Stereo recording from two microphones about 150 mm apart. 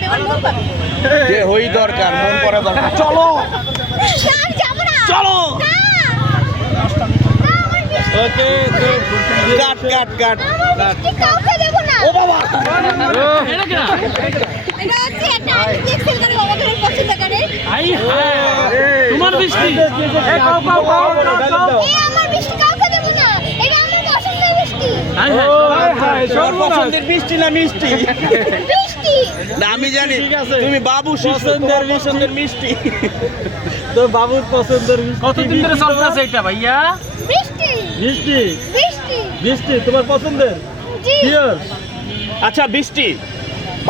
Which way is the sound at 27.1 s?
55° right (ahead or behind).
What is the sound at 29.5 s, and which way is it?
Speech, 75° right (ahead or behind).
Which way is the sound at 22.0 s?
45° right (ahead or behind).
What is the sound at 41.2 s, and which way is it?
Speech, 30° right (ahead or behind).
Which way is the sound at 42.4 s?
50° right (ahead or behind).